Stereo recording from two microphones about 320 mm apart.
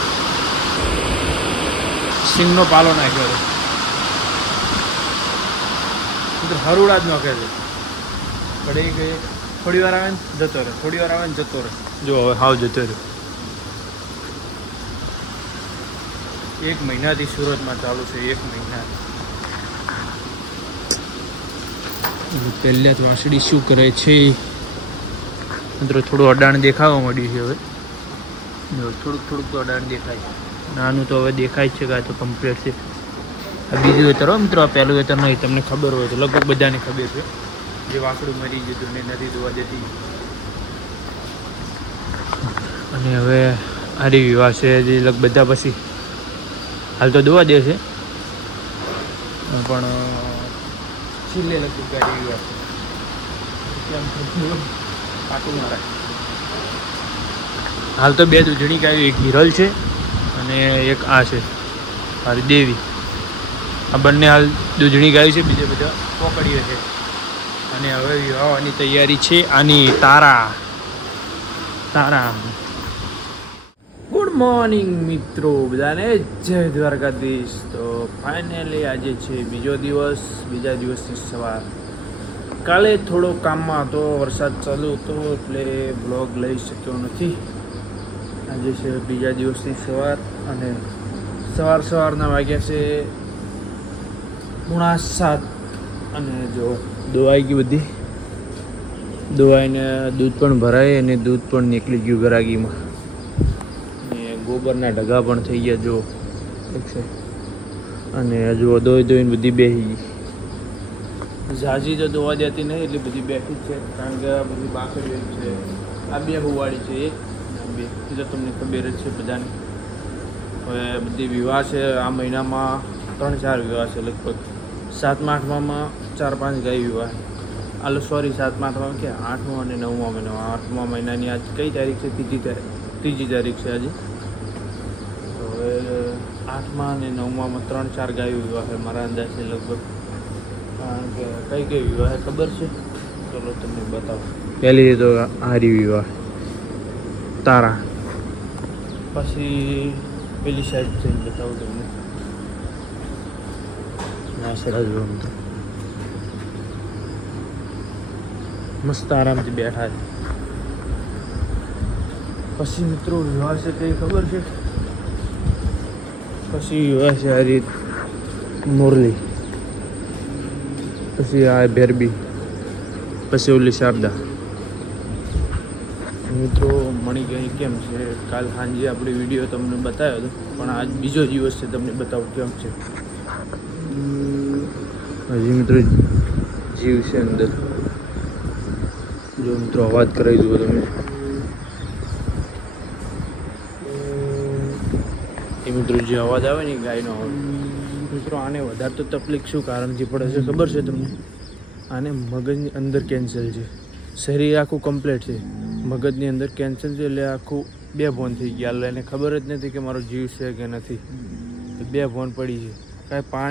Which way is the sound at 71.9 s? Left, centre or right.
Right.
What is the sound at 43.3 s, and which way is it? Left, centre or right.
Speech, centre.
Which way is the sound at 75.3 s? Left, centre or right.
Centre.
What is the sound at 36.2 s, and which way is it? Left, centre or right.
Speech, centre.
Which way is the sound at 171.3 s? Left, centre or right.
Centre.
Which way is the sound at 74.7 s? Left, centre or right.
Centre.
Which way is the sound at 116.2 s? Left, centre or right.
Centre.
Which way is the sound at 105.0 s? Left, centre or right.
Centre.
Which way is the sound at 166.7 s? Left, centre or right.
Left.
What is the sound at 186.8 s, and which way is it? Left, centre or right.
Speech, centre.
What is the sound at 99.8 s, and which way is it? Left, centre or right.
Speech, centre.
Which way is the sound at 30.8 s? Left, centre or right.
Centre.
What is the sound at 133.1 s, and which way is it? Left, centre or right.
Speech, centre.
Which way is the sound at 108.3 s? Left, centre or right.
Centre.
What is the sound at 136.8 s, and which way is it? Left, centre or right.
Speech, centre.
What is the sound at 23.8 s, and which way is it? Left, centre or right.
Speech, right.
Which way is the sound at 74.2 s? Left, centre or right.
Centre.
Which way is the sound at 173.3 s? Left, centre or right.
Centre.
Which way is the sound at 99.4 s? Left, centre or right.
Left.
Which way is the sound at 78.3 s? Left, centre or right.
Centre.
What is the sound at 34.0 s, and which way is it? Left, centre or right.
Speech, centre.